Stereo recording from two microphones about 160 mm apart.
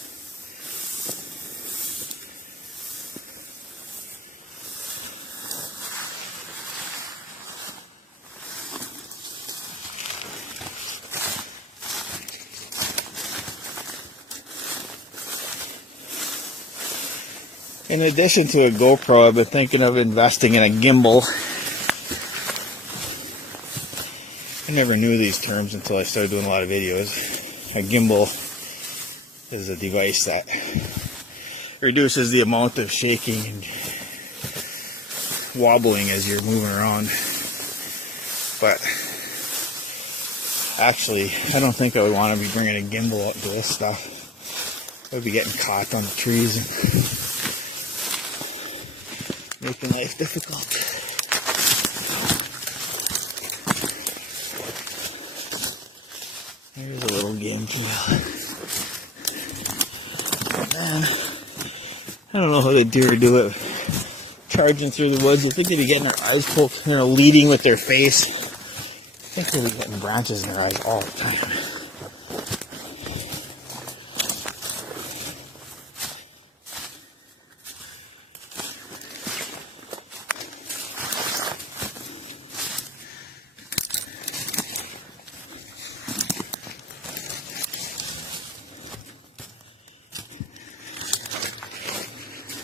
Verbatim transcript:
In addition to a GoPro, I've been thinking of investing in a gimbal. I never knew these terms until I started doing a lot of videos. A gimbal is a device that reduces the amount of shaking and wobbling as you're moving around. But actually, I don't think I would want to be bringing a gimbal out to this stuff. I would be getting caught on the trees and making life difficult. Here's a little game trail. Man, I don't know how the deer do it. Charging through the woods. I think they'd be getting their eyes poked, you know, leading with their face. I think they'd be getting branches in their eyes all the time.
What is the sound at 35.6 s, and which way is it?
Speech, 70° left (ahead or behind).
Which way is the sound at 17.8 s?
45° left (ahead or behind).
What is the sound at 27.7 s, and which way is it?
Speech, 45° left (ahead or behind).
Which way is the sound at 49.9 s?
50° left (ahead or behind).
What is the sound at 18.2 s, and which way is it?
Speech, 55° left (ahead or behind).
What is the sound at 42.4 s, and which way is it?
Speech, 60° left (ahead or behind).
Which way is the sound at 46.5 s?
60° left (ahead or behind).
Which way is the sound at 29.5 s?
50° left (ahead or behind).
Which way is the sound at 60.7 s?
35° left (ahead or behind).